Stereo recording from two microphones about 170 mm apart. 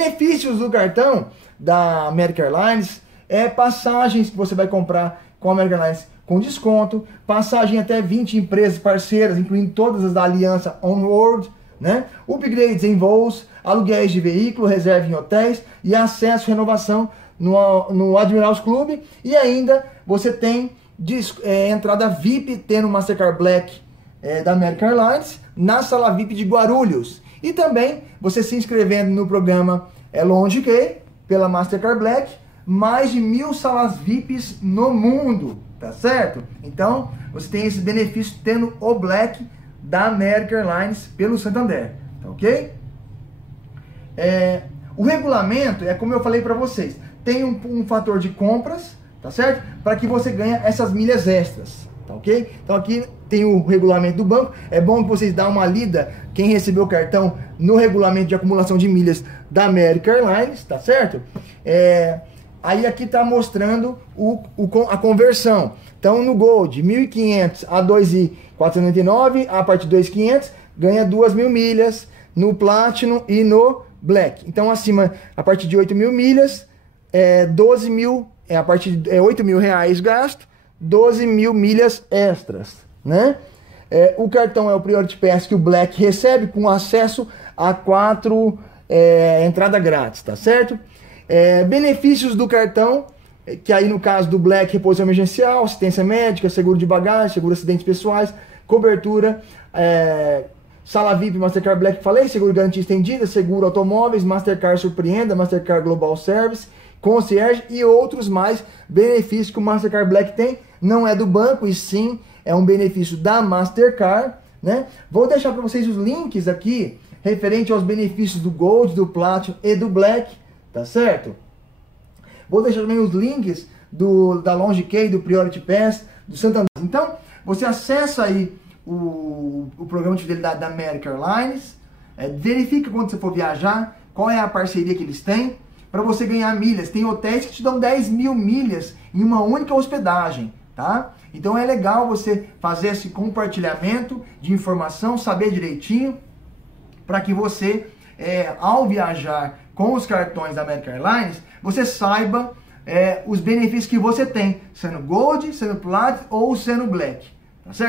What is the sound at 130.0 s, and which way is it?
Speech, 10° right (ahead or behind).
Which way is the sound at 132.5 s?
10° right (ahead or behind).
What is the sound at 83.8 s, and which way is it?
Speech, 35° right (ahead or behind).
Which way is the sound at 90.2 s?
55° right (ahead or behind).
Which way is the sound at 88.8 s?
35° right (ahead or behind).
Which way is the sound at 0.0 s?
45° right (ahead or behind).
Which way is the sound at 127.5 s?
15° right (ahead or behind).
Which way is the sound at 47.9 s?
15° right (ahead or behind).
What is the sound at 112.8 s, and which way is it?
Speech, 25° right (ahead or behind).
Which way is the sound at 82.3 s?
10° right (ahead or behind).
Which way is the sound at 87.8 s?
10° right (ahead or behind).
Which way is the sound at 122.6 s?
25° right (ahead or behind).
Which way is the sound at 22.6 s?
30° right (ahead or behind).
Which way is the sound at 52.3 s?
50° right (ahead or behind).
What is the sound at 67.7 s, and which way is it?
A man's voice, 40° right (ahead or behind).